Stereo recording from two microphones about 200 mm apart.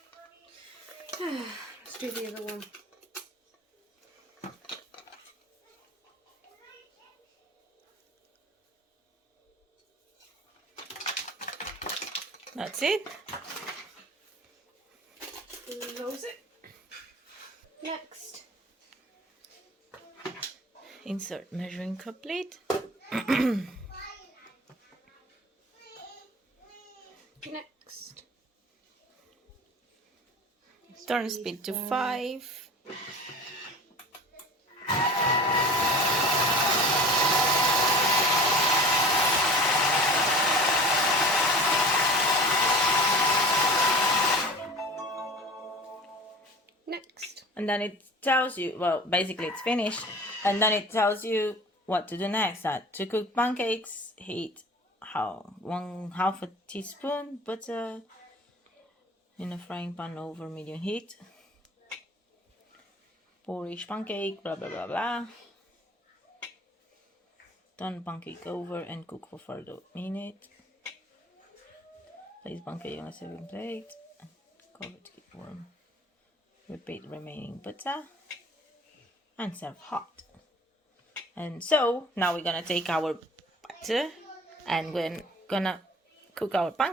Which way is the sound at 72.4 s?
10° left (ahead or behind).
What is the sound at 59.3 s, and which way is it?
Speech, 5° left (ahead or behind).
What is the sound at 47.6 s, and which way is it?
Speech, 5° left (ahead or behind).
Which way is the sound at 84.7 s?
Centre (ahead or behind).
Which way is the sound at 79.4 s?
5° left (ahead or behind).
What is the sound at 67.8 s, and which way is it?
Speech, 5° left (ahead or behind).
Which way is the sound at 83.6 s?
Centre (ahead or behind).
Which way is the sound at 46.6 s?
50° right (ahead or behind).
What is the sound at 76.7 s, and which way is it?
Speech, 10° left (ahead or behind).